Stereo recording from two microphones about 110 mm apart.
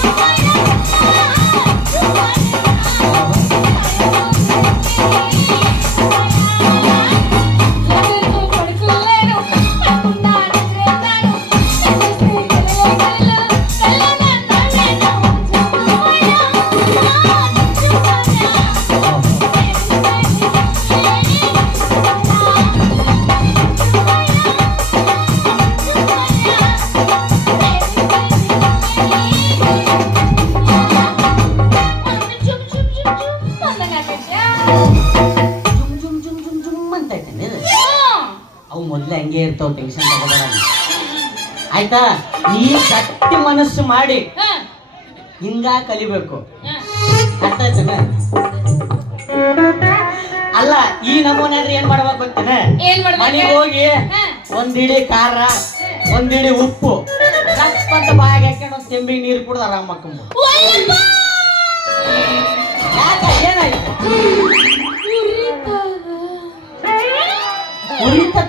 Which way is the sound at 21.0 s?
50° left (ahead or behind).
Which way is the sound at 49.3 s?
45° left (ahead or behind).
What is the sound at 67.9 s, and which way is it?
Music, 50° left (ahead or behind).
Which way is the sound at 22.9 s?
45° left (ahead or behind).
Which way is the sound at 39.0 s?
45° left (ahead or behind).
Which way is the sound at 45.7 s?
55° left (ahead or behind).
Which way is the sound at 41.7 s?
55° left (ahead or behind).